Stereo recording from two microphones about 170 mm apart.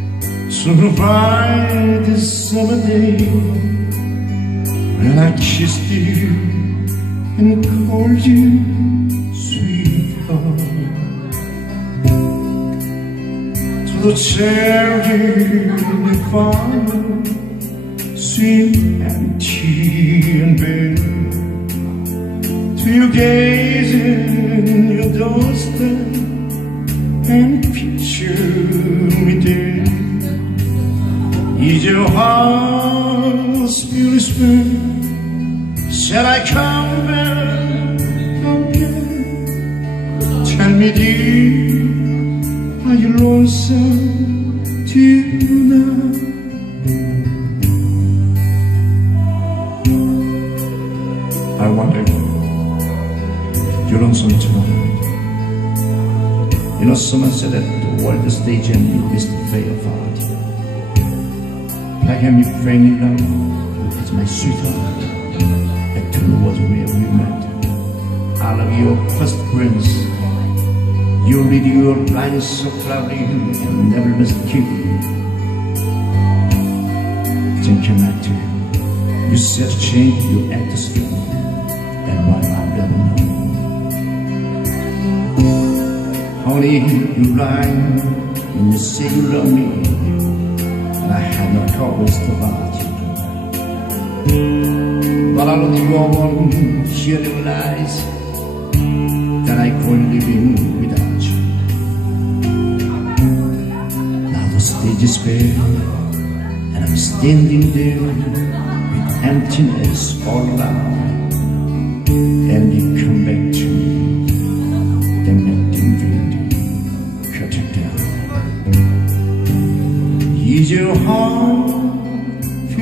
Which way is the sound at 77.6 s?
65° left (ahead or behind).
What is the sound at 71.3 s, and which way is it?
Music, 60° left (ahead or behind).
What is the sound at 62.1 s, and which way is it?
Music, 60° left (ahead or behind).